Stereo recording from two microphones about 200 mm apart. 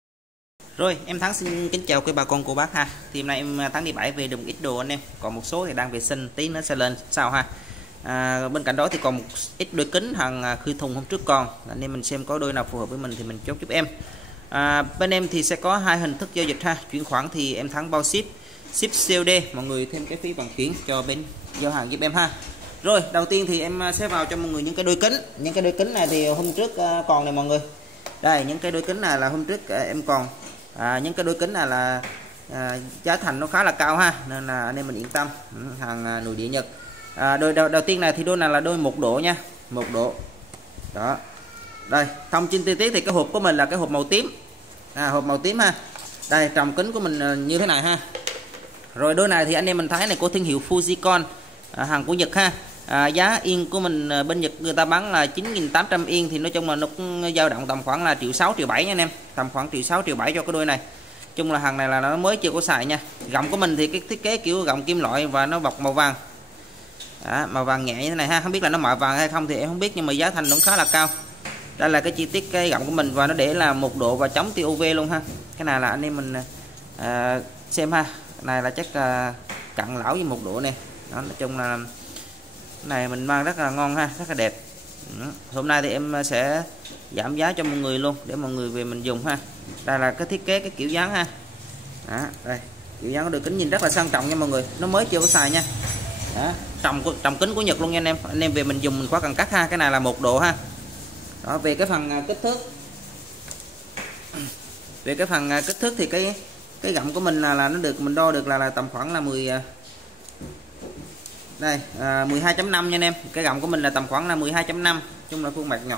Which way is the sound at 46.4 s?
15° right (ahead or behind).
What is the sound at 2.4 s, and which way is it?
Speech, 25° left (ahead or behind).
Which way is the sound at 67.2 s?
Centre (ahead or behind).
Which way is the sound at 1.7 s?
45° left (ahead or behind).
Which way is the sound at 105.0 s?
10° right (ahead or behind).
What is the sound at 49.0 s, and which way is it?
Speech, 10° right (ahead or behind).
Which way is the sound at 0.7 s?
5° right (ahead or behind).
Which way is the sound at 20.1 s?
35° right (ahead or behind).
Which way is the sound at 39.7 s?
20° right (ahead or behind).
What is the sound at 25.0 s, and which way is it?
Speech, 50° left (ahead or behind).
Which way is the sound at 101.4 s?
15° right (ahead or behind).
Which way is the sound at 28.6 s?
10° right (ahead or behind).